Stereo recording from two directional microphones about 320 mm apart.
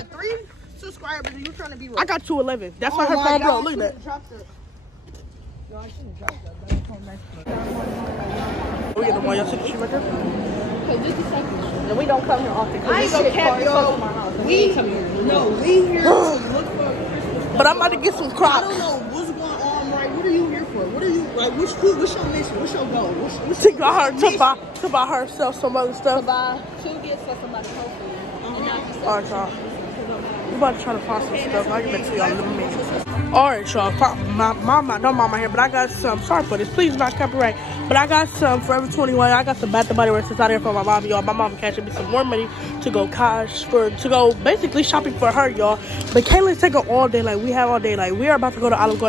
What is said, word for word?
three subscribers and you trying to be what? I got two eleven. That's oh why her phone broke. Look at that. No, I shouldn't drop that. That's so nice. We get the one. Y'all see the street right there? Okay, just a second. And we don't come here often. I ain't gonna cap y'all. We come here. No, we here. Look for Christmas. But I'm about to get some Crocs. I don't know what's going on, right? What are you here for? What are you like? What's cool? What's your mission? What's your goal? What's, what's to buy her to buy to buy herself some other stuff. To buy two gifts for somebody hopefully. Uh-huh. All right, y'all. We about to try to find some stuff. I'll get back to y'all in a minute. Alright, y'all. My mama, no mama here, but I got some. Sorry for this. Please not copyright. But I got some Forever twenty-one. I got some Bath and Body Works out here for my mom, y'all. My mom catching me some more money to go cash for to go basically shopping for her, y'all. But Kaylin's taking all day. Like we have all day. Like we are about to go to Olive Garden.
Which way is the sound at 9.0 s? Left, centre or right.
Centre.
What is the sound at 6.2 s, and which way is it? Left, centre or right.
Speech, centre.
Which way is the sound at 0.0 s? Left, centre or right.
Centre.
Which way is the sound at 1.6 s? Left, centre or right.
Centre.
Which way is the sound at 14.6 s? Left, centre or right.
Left.